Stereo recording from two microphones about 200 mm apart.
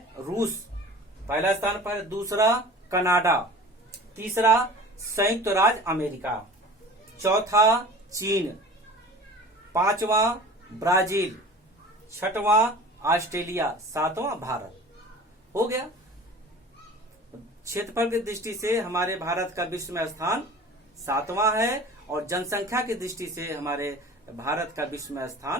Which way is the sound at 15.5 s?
15° right (ahead or behind).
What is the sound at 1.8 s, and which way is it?
Speech, 15° right (ahead or behind).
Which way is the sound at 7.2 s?
15° right (ahead or behind).